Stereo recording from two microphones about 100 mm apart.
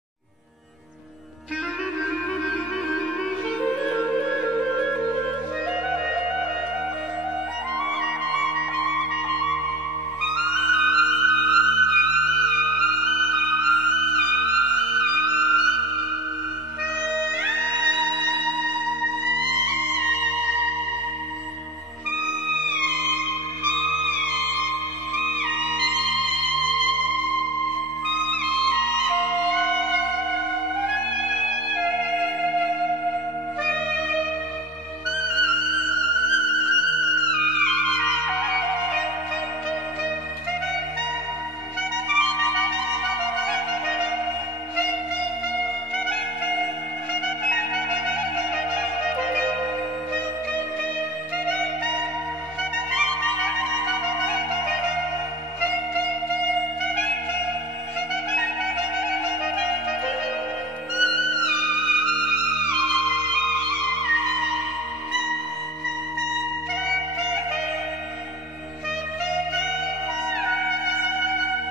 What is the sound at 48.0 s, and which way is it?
Clarinet, 10° right (ahead or behind).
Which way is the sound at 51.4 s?
20° left (ahead or behind).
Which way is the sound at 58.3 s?
5° right (ahead or behind).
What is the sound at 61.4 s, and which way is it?
Music, 5° right (ahead or behind).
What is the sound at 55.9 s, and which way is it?
Music, 20° left (ahead or behind).